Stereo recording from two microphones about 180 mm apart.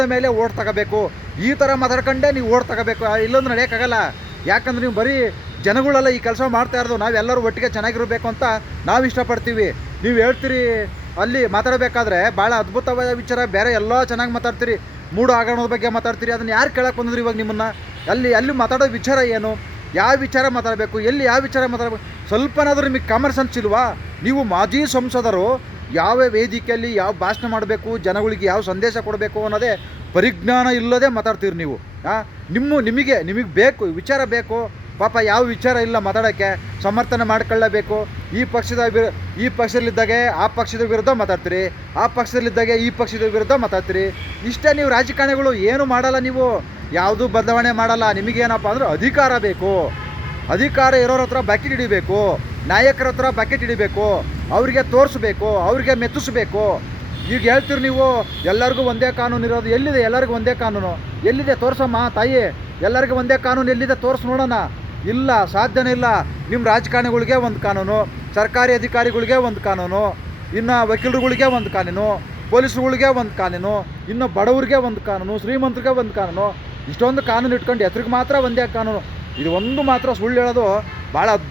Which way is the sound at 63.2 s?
5° right (ahead or behind).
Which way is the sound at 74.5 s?
25° right (ahead or behind).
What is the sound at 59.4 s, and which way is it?
Speech, 25° right (ahead or behind).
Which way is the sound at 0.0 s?
Centre (ahead or behind).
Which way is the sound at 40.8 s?
Centre (ahead or behind).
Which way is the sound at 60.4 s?
5° right (ahead or behind).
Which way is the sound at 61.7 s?
25° right (ahead or behind).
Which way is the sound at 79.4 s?
5° right (ahead or behind).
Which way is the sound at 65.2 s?
5° right (ahead or behind).